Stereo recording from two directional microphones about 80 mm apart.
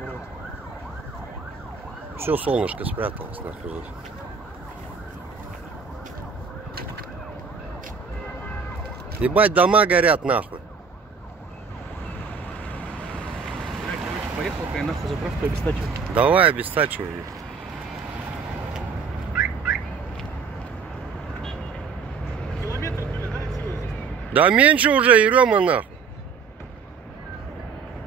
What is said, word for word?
Все, солнышко спряталось нахуй. Ебать, дома горят нахуй. Поехал-ка я нахуй заправку обестачиваю. Давай, обестачивай. Километр, да, отсюда? Да меньше уже, Ерема, нахуй.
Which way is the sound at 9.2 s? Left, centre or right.
Right.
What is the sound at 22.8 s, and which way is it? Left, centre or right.
Vehicle, left.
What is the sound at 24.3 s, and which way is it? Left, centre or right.
Speech, centre.